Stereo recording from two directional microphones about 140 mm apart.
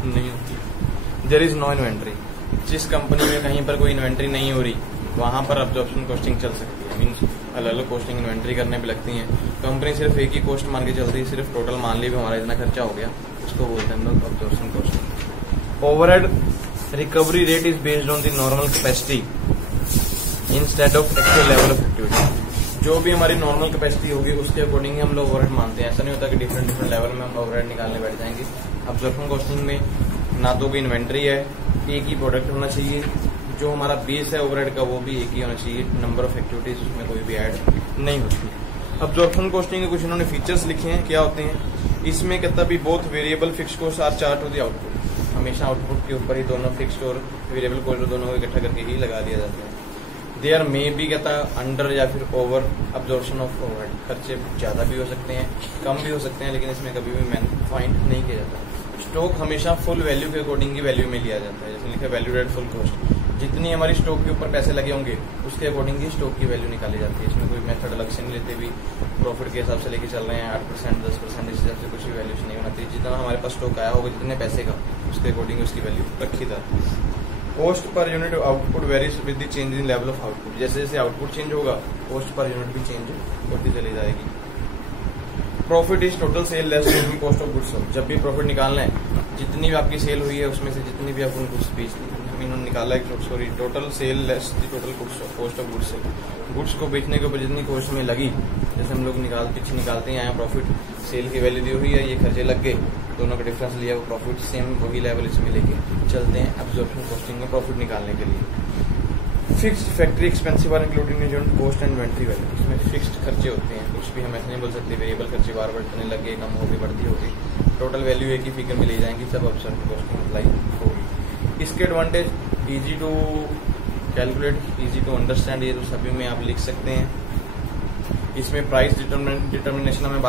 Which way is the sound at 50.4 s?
10° left (ahead or behind).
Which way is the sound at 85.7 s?
10° left (ahead or behind).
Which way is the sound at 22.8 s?
15° left (ahead or behind).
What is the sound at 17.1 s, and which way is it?
A man's voice, 10° left (ahead or behind).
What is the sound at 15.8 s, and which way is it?
A man's voice, 10° left (ahead or behind).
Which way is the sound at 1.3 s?
15° left (ahead or behind).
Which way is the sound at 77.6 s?
10° left (ahead or behind).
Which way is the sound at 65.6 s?
10° left (ahead or behind).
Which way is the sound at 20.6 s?
10° left (ahead or behind).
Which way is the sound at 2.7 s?
Centre (ahead or behind).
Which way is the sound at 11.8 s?
Centre (ahead or behind).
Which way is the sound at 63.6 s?
10° left (ahead or behind).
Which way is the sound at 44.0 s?
Centre (ahead or behind).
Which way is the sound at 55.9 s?
Centre (ahead or behind).